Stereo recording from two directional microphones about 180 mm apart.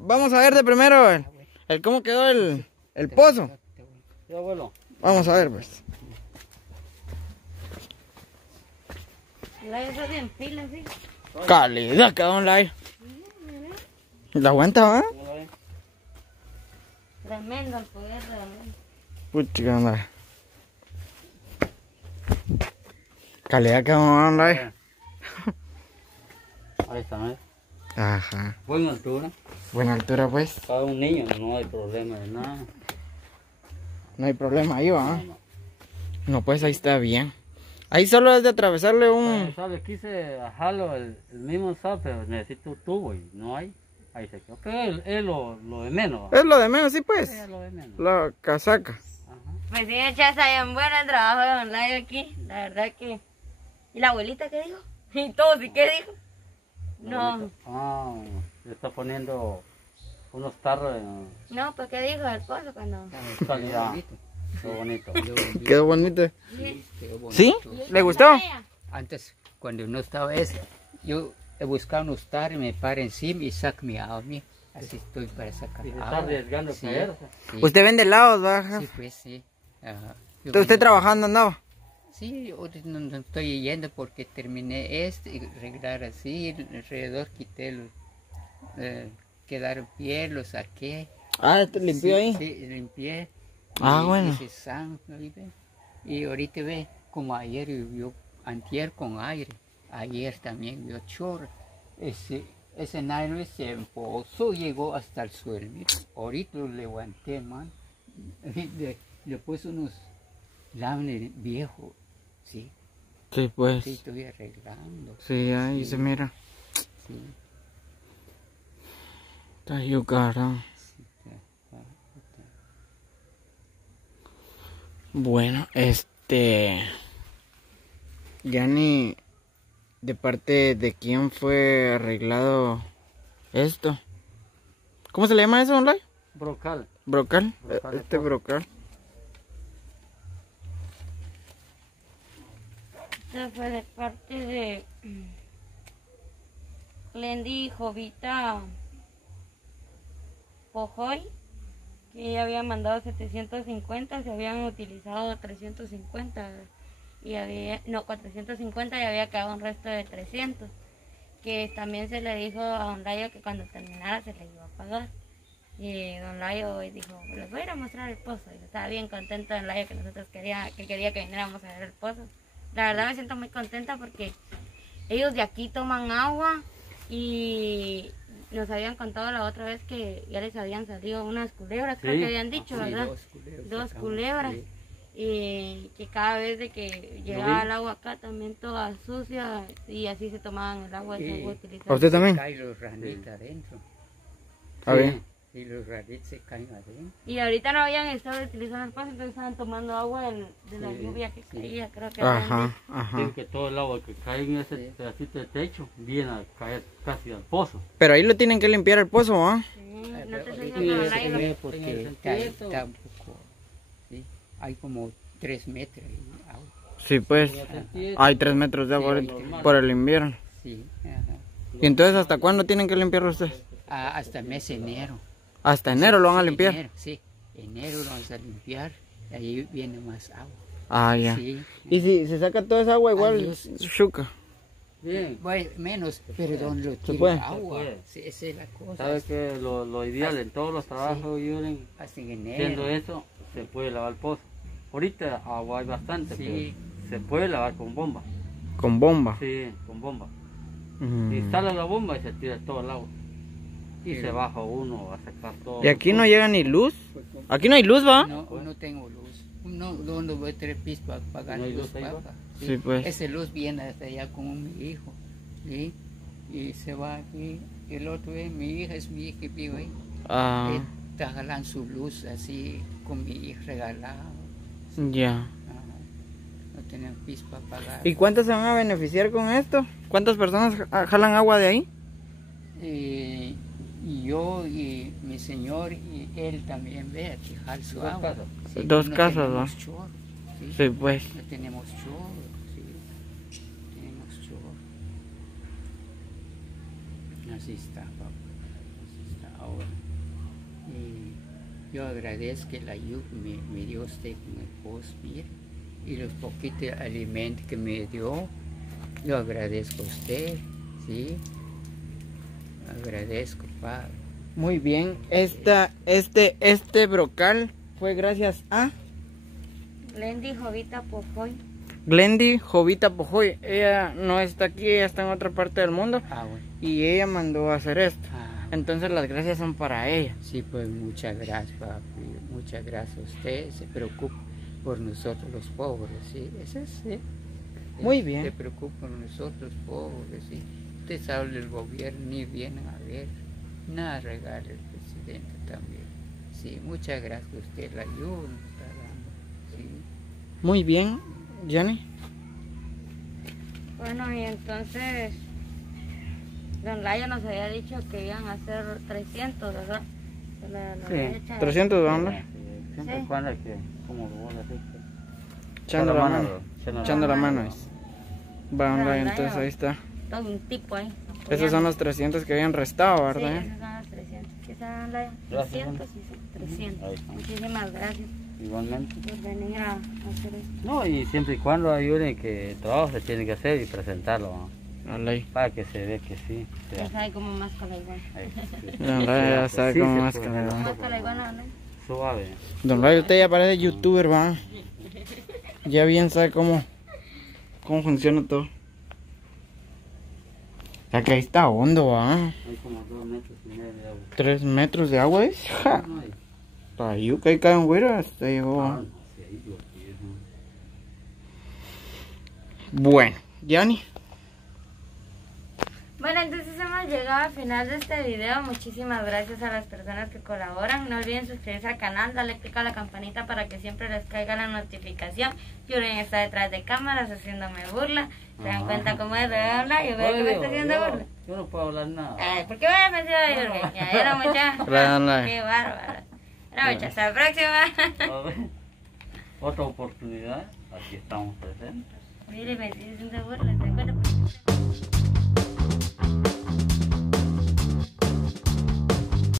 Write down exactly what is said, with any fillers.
Vamos a ver de primero el, el cómo quedó el, el pozo. Vamos a ver pues. La esa bien pila, sí. Calidad quedó en la aire. ¿La aguanta, va? Tremendo el poder realmente. Pucha, anda. Calidad quedó en la aire. Ahí está, ¿eh? Ajá. Buena altura. Buena altura pues. Para un niño no hay problema de nada. No hay problema ahí, va. No, no. No, pues ahí está bien. Ahí solo es de atravesarle un... ¿Sabes? Quise bajarlo el, el mismo sapo, pero necesito un tubo y no hay. Ahí se quedó. Pero es, es lo, lo de menos. ¿Va? Es lo de menos, sí pues. Es lo de menos. La casaca. Ajá. Pues sí, Chaza, bien bueno el trabajo de online aquí. La verdad que... ¿Y la abuelita qué dijo? ¿Y todo sí qué dijo? No. Ah, le está poniendo unos tarros. De... No, pues ¿qué dijo el pozo cuando...? Calidad. Quedó bonito. Quedó bonito. Sí. Quedó bonito. ¿Sí? ¿Le gustó? Antes, cuando no estaba ese, yo he buscado unos tarros y me paro encima y saco mi agua. Así estoy para sacar agua. ¿Está arriesgando sí, sí. ¿Usted vende helados, baja? Sí, pues sí. Ajá. ¿Usted vendo... trabajando andaba? Sí, no, no estoy yendo porque terminé este y arreglar así, alrededor quité el, eh, quedaron pie, lo saqué. Ah, ¿te limpió sí, ahí? Sí, limpié. Ah, y, bueno. Y, san, y ahorita ve, como ayer llovió, antier con aire, ayer también llovió chorro. Ese, ese nylon se empozó, llegó hasta el suelo. Ahorita lo levanté, man. Le, le puse unos láminas viejos. Sí. Sí, pues. Sí, estoy arreglando. Sí, ahí sí. Se mira. Sí. Está yucara. Sí, está, está. Bueno, este... Ya ni... ¿De parte de quién fue arreglado esto? ¿Cómo se le llama eso, online? Brocal. Brocal. Brocal este brocal. Esta fue de parte de Lendy y Jovita Pojoy, que ella había mandado setecientos cincuenta, se habían utilizado trescientos cincuenta y había, no, cuatrocientos cincuenta y había quedado un resto de trescientos, que también se le dijo a Don Layo que cuando terminara se le iba a pagar. Y Don Layo dijo, les voy a ir a mostrar el pozo. Y estaba bien contento Don Layo que nosotros quería, que quería que viniéramos a ver el pozo. La verdad me siento muy contenta porque ellos de aquí toman agua y nos habían contado la otra vez que ya les habían salido unas culebras, sí, creo que habían dicho, sí, ¿verdad? Dos culebras. Dos culebras. Sí. Y que cada vez de que llegaba el agua acá también toda sucia y así se tomaban el agua y se utilizaban. ¿Usted también? Caen los ranitos adentro. A ver. Y los ranitos se caen adentro. Y ahorita no habían estado utilizando el pozo, entonces estaban tomando agua del, de la sí, lluvia que sí. caía, creo que. Ajá, ajá. Tienen que todo el agua que cae en ese sí. pedacito de techo viene a caer casi al pozo. Pero ahí lo tienen que limpiar el pozo, ¿ah? ¿eh? Sí, no te estoy diciendo nada porque está, está un poco, sí, hay como tres metros de agua. Sí, pues, hay tres metros de agua sí, por el invierno. Sí, ajá. ¿Y entonces hasta cuándo tienen que limpiarlo ustedes? Ah, hasta el mes de enero. ¿Hasta enero sí, lo van a limpiar? Enero, sí, enero lo vamos a limpiar, y ahí viene más agua. Ah, ya. Sí, ¿y si se saca toda esa agua igual, chuca? Bien. Bueno, menos, pero donde lo tira agua. Sí, esa es la cosa. ¿Sabes que lo, lo ideal en todos los trabajos, sí. Yuren, siendo eso, se puede lavar el pozo. Ahorita agua hay bastante, sí. Pero se puede lavar con bomba. ¿Con bomba? Sí, con bomba. Mm. Y sale la bomba y se tira todo el agua. Y sí. Se baja uno a sacar todo. ¿Y aquí no llega ni luz? ¿Aquí no hay luz, va? No, no tengo luz. No, ¿dónde voy a tener piso para pagar no luz? luz sí. Sí, pues. Esa luz viene hasta allá con mi hijo. ¿Sí? Y se va aquí. El otro es mi hija, es mi hija que vive ahí. Ah. Él está jalando su luz así con mi hija regalada. ¿Sí? Ya. No tenemos piso para pagar. ¿Y cuántos se van a beneficiar con esto? ¿Cuántas personas jalan agua de ahí? Eh, yo y mi señor y él también, ve, aquí jala su agua. Casas. Sí, Dos no casas, ¿no? Chorro, ¿sí? Sí, pues. No tenemos chorro, sí. Tenemos chorro. Así está, papá. Así está ahora. Y yo agradezco la ayuda que me, me dio usted con el post, mire. Y los poquitos de alimento que me dio, yo agradezco a usted, ¿sí? Agradezco, padre. Muy bien, esta, este, este brocal fue gracias a... Glendy Jovita Pojoy. Glendy Jovita Pojoy. Ella no está aquí, ella está en otra parte del mundo. Ah, bueno. Y ella mandó a hacer esto. Ah, entonces las gracias son para ella. Sí, pues muchas gracias, papi. Muchas gracias a usted. Se preocupa por nosotros los pobres, ¿sí? Eso es, ¿sí? Muy bien. Se preocupa por nosotros los pobres, ¿sí? Usted sabe del gobierno, ni vienen a ver. Nada regala el presidente también. Sí, muchas gracias a usted, la ayuda nos está dando, ¿sí? Muy bien, Jenny. Bueno, y entonces, don Laya nos había dicho que iban a hacer trescientos, ¿verdad? La, la sí, trescientos, ¿dónde? Siempre sí. Cuando hay que, como lo voy a decir, echando la mano, echando la mano es. Va, don Laya, entonces ahí está. Todo un tipo ahí. Apoyando. Esos son los trescientos que habían restado, ¿verdad? Sí, esos son los trescientos. Quizás son los trescientos y trescientos. Muchísimas gracias. Igualmente. Por venir a hacer esto. No, y siempre y cuando ayuden que el trabajo se tiene que hacer y presentarlo, ¿no? Ley. Para que se vea que sí. Ya sabe como máscara igual. Ya sabe sí, como máscara igual. Máscara igual, ¿no? Suave. Don Ray, usted ya parece youtuber, va. Ya bien sabe cómo, cómo funciona todo. Ya que ahí está hondo, va. Hay como dos metros y medio de agua. ¿Tres metros de agua es? Ja. Para yuca y cae un güero hasta llegó. Ah, no, sí, ahí lo que es, ¿no? Bueno, Yanni. Bueno, entonces hemos llegado al final de este video. Muchísimas gracias a las personas que colaboran. No olviden suscribirse al canal, darle clic a la campanita para que siempre les caiga la notificación. Yuren está detrás de cámaras haciéndome burla. ¿Se dan cuenta cómo es de hablar? Yo veo que me está haciendo burla. Yo no puedo hablar nada. Ay, ¿por qué me has metido a Yuren? Ya era mucha. Qué bárbaro. Era mucha. Hasta la próxima. Otra oportunidad. Aquí estamos presentes. Mire, me estoy haciendo burla. ¿Se dan cuenta?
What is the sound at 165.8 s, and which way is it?
Speech, 5° right (ahead or behind).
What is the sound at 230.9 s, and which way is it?
A man's voice, 15° left (ahead or behind).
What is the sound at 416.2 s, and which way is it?
A woman's voice, 10° left (ahead or behind).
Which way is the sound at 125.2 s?
40° left (ahead or behind).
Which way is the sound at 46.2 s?
20° left (ahead or behind).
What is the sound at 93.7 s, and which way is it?
Speech, 35° left (ahead or behind).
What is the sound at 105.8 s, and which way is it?
Speech, 25° left (ahead or behind).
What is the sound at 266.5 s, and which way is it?
Speech, 15° right (ahead or behind).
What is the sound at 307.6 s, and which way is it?
Speech, centre (ahead or behind).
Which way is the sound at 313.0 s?
Centre (ahead or behind).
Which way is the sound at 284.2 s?
5° right (ahead or behind).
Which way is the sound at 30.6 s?
40° left (ahead or behind).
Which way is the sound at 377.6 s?
15° right (ahead or behind).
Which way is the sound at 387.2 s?
30° right (ahead or behind).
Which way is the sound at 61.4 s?
10° right (ahead or behind).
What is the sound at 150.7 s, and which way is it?
Speech, 10° right (ahead or behind).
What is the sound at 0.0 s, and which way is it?
Speech, 50° left (ahead or behind).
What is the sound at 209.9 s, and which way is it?
Speech, 10° right (ahead or behind).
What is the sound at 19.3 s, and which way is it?
Speech, 10° left (ahead or behind).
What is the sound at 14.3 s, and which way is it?
Speech, 35° left (ahead or behind).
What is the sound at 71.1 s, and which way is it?
Speech, 10° left (ahead or behind).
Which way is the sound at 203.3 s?
40° left (ahead or behind).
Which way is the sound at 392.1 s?
10° left (ahead or behind).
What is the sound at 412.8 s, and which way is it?
Speech, 5° left (ahead or behind).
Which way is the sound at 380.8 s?
20° left (ahead or behind).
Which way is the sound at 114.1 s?
10° right (ahead or behind).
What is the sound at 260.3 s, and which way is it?
Speech, 10° right (ahead or behind).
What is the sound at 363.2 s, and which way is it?
Speech, 20° left (ahead or behind).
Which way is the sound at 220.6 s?
15° right (ahead or behind).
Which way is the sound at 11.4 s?
25° left (ahead or behind).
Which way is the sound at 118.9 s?
25° left (ahead or behind).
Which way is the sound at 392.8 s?
25° left (ahead or behind).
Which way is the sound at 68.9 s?
Centre (ahead or behind).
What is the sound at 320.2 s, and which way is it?
Speech, centre (ahead or behind).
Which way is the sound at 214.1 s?
10° right (ahead or behind).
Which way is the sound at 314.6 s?
20° left (ahead or behind).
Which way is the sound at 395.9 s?
30° left (ahead or behind).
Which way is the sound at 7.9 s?
35° left (ahead or behind).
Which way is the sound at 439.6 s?
10° right (ahead or behind).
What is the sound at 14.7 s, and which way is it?
Speech, 20° left (ahead or behind).